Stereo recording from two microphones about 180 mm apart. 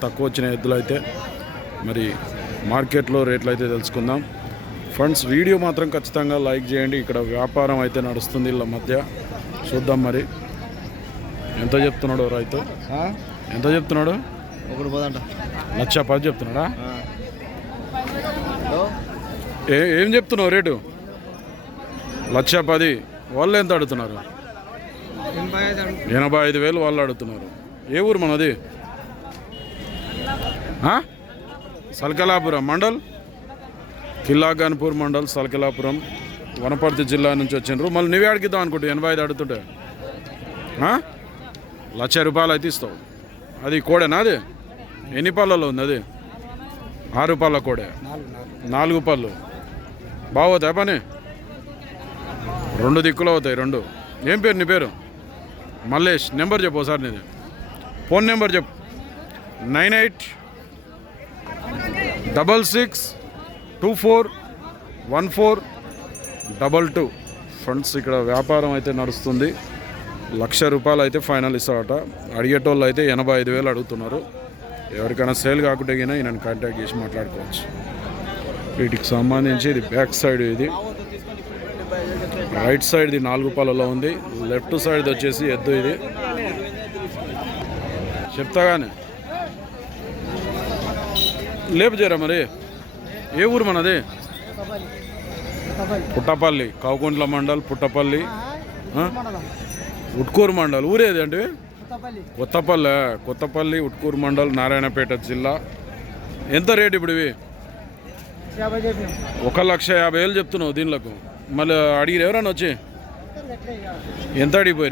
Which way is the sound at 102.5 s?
5° left (ahead or behind).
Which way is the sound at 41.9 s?
10° right (ahead or behind).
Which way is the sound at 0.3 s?
10° left (ahead or behind).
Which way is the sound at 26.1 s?
5° left (ahead or behind).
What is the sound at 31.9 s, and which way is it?
Speech, 10° right (ahead or behind).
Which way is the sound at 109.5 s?
Centre (ahead or behind).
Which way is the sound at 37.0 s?
5° left (ahead or behind).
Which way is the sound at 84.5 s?
Centre (ahead or behind).